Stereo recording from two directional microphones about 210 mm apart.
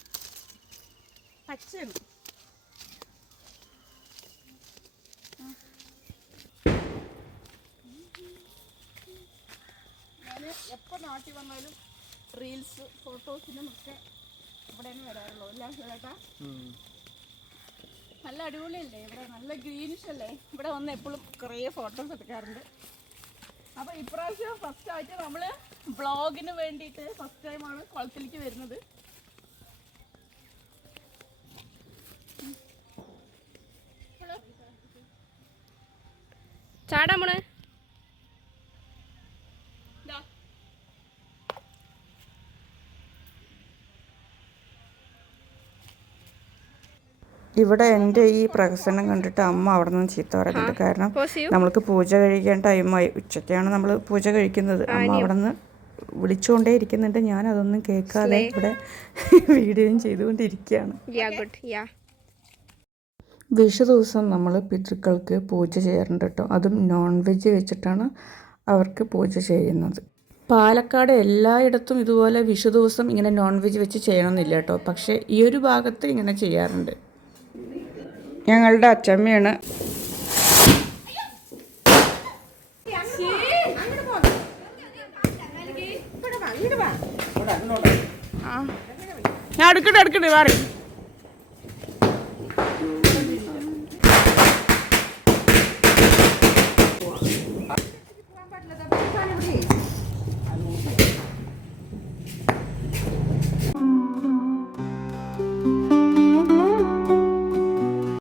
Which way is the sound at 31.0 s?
5° right (ahead or behind).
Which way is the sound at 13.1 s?
10° left (ahead or behind).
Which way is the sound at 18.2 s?
Centre (ahead or behind).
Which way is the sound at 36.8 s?
Centre (ahead or behind).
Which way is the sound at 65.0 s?
15° right (ahead or behind).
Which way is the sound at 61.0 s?
5° left (ahead or behind).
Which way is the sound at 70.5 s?
25° right (ahead or behind).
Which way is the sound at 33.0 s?
40° left (ahead or behind).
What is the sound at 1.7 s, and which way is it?
Speech, centre (ahead or behind).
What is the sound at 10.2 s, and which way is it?
Speech, 5° left (ahead or behind).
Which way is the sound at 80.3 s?
10° left (ahead or behind).